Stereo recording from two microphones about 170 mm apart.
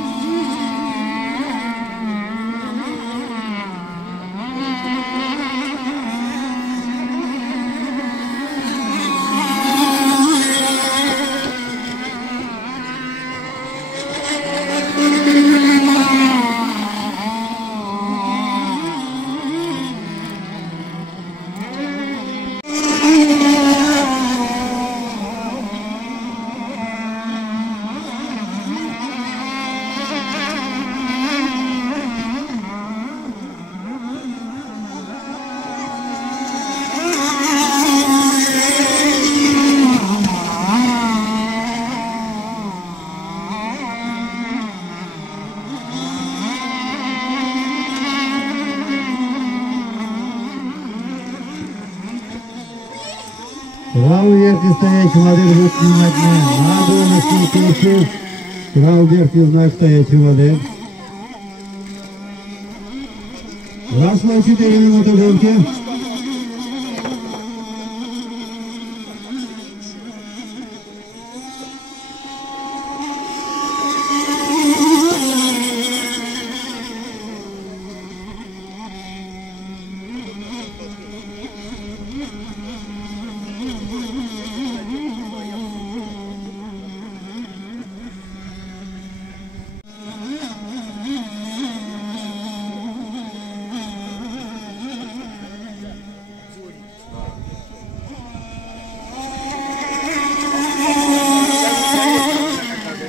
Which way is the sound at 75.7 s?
10° left (ahead or behind).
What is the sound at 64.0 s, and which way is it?
Speech, 50° right (ahead or behind).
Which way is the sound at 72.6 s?
30° left (ahead or behind).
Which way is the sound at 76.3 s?
5° right (ahead or behind).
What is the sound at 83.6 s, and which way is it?
Carnatic music, centre (ahead or behind).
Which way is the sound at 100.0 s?
50° left (ahead or behind).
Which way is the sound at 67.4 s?
Centre (ahead or behind).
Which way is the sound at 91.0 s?
10° left (ahead or behind).